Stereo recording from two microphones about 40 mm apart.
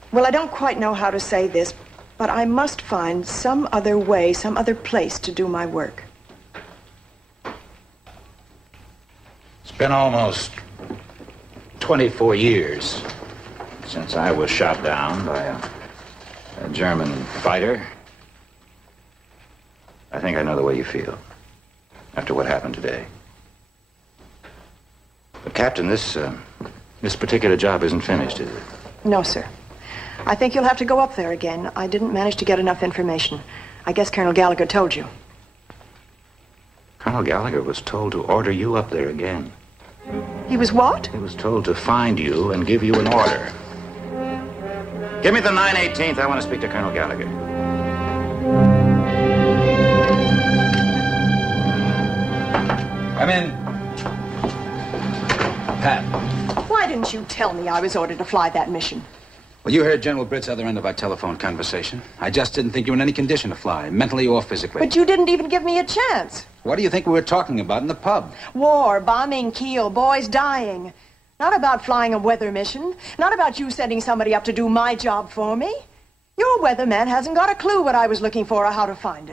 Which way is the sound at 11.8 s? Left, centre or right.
Left.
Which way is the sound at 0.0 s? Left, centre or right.
Centre.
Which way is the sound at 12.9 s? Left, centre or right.
Left.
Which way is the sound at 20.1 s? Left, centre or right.
Centre.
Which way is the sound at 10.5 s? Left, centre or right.
Left.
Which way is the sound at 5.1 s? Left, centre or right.
Centre.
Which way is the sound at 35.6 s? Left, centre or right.
Centre.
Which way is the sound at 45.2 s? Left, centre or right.
Centre.